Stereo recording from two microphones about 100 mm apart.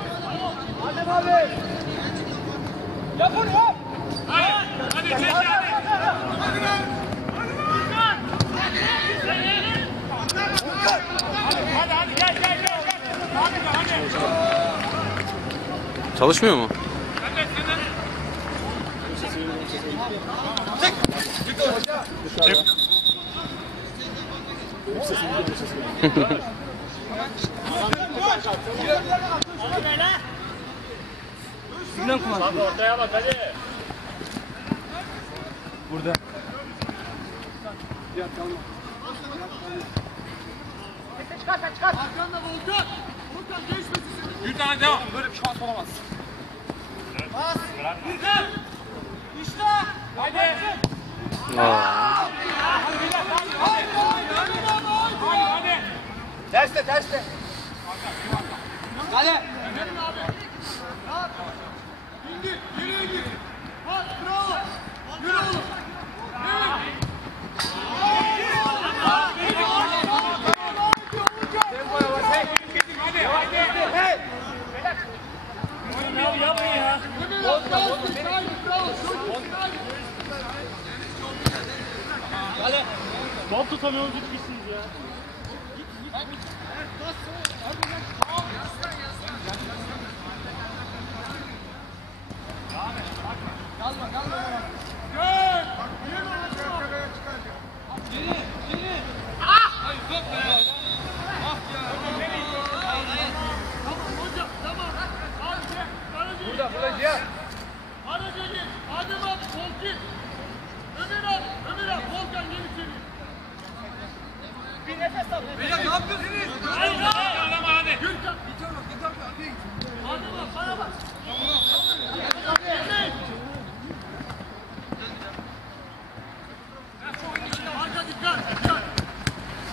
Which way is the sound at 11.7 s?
30° left (ahead or behind).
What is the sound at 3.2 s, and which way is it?
Speech, 55° right (ahead or behind).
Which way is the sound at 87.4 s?
30° left (ahead or behind).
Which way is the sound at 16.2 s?
5° right (ahead or behind).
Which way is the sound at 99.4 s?
15° right (ahead or behind).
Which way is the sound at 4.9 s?
10° left (ahead or behind).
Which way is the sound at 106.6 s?
20° right (ahead or behind).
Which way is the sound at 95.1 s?
25° left (ahead or behind).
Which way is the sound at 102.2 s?
5° right (ahead or behind).